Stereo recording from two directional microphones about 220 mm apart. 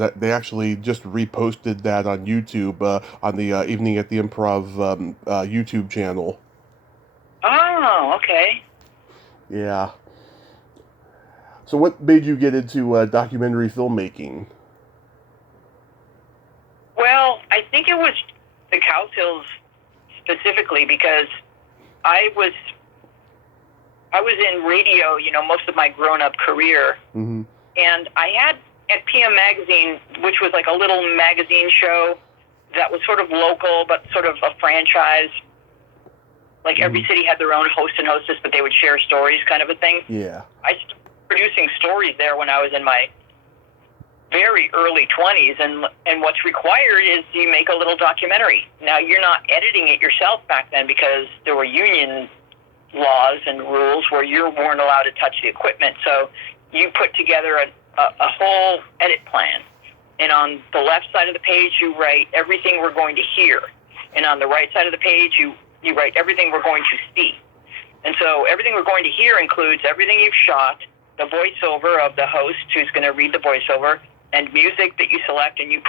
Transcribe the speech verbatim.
that they actually just reposted that on YouTube, uh, on the uh, Evening at the Improv um, uh, YouTube channel. Oh, okay. Yeah. So what made you get into uh, documentary filmmaking? Well, I think it was the Cowsills specifically, because I was I was in radio, you know, most of my grown-up career. Mm-hmm. And I had at P M Magazine, which was like a little magazine show that was sort of local, but sort of a franchise. Like mm-hmm. every city had their own host and hostess, but they would share stories, kind of a thing. Yeah. I started producing stories there when I was in my very early twenties, and and what's required is you make a little documentary. Now, you're not editing it yourself back then because there were union laws and rules where you weren't allowed to touch the equipment, so you put together a, a, a whole edit plan. And on the left side of the page, you write everything we're going to hear. And on the right side of the page, you, you write everything we're going to see. And so everything we're going to hear includes everything you've shot, the voiceover of the host who's going to read the voiceover, and music that you select and you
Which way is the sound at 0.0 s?
5° right (ahead or behind).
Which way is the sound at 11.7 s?
5° left (ahead or behind).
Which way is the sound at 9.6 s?
5° left (ahead or behind).